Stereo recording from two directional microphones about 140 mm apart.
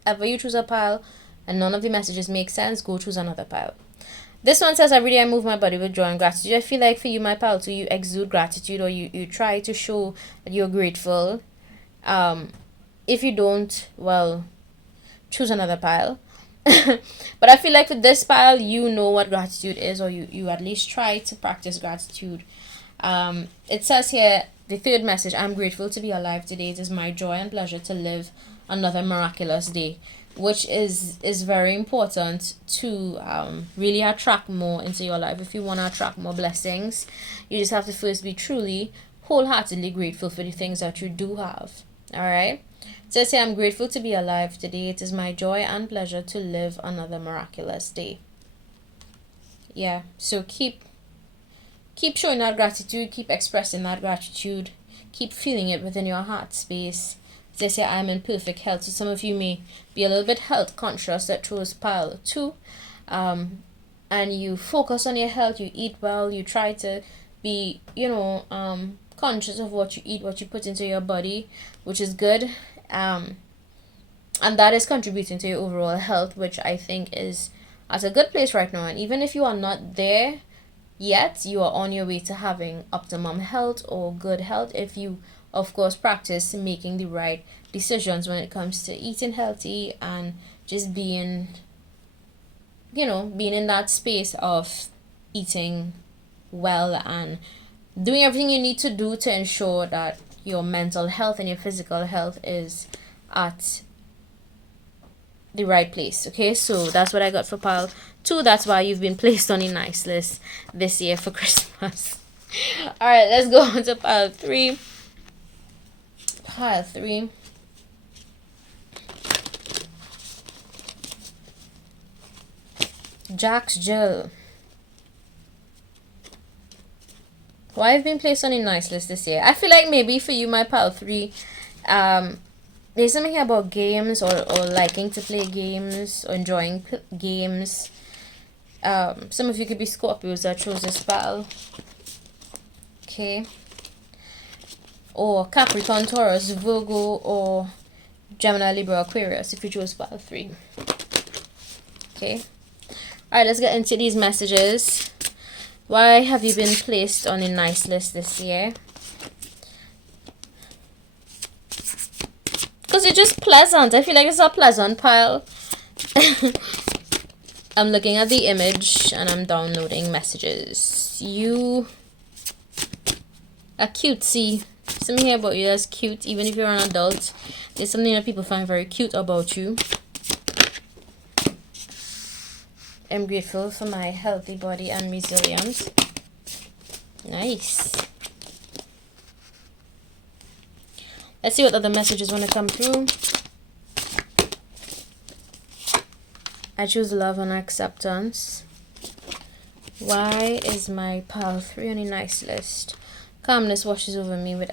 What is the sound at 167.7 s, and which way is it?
Speech, 35° right (ahead or behind).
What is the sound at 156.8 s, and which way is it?
Speech, 30° right (ahead or behind).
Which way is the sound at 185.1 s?
45° right (ahead or behind).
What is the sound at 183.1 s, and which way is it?
Speech, 20° right (ahead or behind).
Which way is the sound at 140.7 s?
35° right (ahead or behind).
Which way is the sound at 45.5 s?
30° right (ahead or behind).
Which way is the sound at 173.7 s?
35° right (ahead or behind).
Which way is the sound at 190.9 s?
40° right (ahead or behind).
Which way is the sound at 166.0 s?
45° right (ahead or behind).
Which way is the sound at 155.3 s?
30° right (ahead or behind).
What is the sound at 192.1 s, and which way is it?
Speech, 50° right (ahead or behind).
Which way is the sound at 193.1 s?
40° right (ahead or behind).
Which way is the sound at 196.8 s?
25° right (ahead or behind).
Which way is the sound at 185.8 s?
55° right (ahead or behind).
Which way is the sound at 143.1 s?
30° right (ahead or behind).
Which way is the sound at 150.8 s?
45° right (ahead or behind).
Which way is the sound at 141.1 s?
10° right (ahead or behind).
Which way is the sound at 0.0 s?
30° right (ahead or behind).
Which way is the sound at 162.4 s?
45° right (ahead or behind).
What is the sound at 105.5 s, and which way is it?
A woman's voice, 30° right (ahead or behind).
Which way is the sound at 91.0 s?
30° right (ahead or behind).